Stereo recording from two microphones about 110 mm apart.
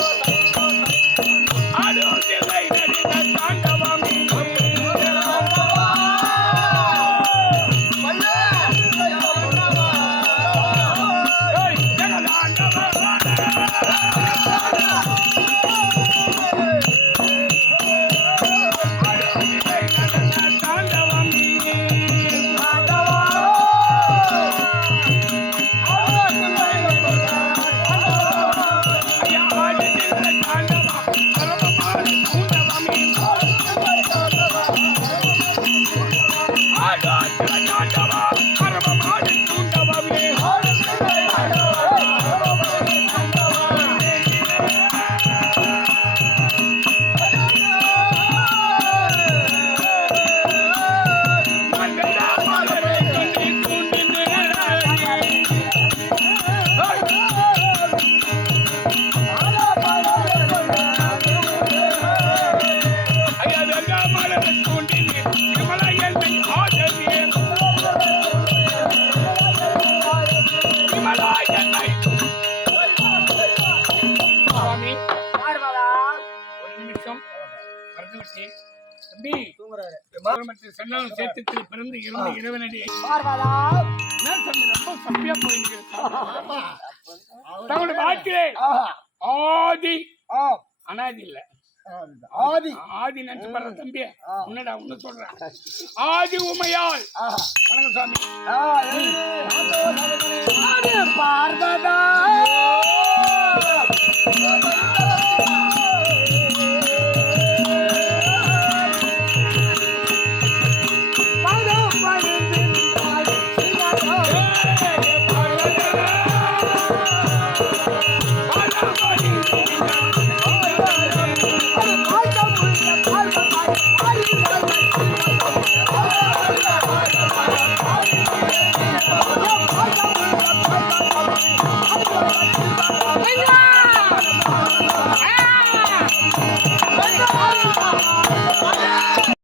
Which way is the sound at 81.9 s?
25° right (ahead or behind).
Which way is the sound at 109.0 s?
5° right (ahead or behind).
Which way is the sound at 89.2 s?
10° right (ahead or behind).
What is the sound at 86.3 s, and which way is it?
A man's voice, 10° right (ahead or behind).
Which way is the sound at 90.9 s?
10° right (ahead or behind).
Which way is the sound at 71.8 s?
45° left (ahead or behind).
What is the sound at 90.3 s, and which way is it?
A man's voice, 5° left (ahead or behind).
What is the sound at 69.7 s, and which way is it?
Music, 30° left (ahead or behind).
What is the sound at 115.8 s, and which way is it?
Music, 90° right.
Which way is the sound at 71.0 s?
5° right (ahead or behind).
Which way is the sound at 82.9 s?
25° left (ahead or behind).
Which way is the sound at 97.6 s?
30° left (ahead or behind).